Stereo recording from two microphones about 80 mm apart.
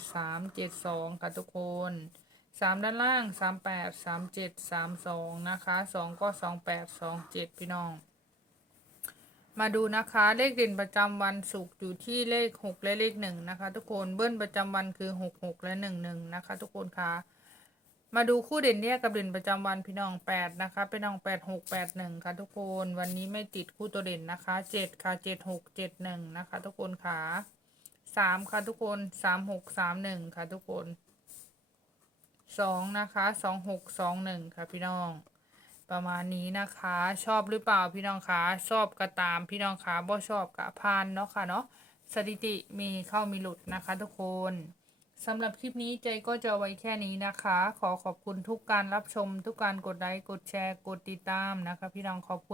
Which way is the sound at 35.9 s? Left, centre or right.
Right.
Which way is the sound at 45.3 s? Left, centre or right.
Right.